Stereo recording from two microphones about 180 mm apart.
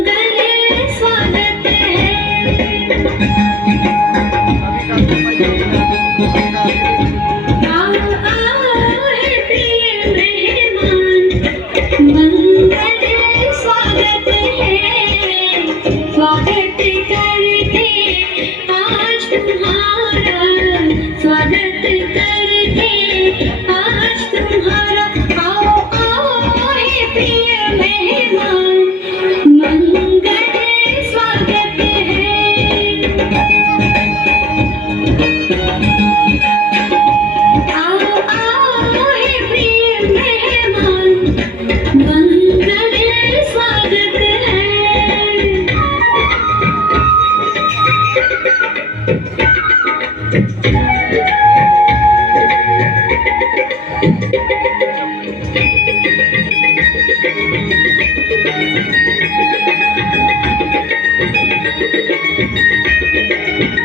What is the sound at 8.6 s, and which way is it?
Music, 90° right.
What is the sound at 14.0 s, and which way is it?
Music, 35° right (ahead or behind).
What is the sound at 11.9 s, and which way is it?
Music, 60° right (ahead or behind).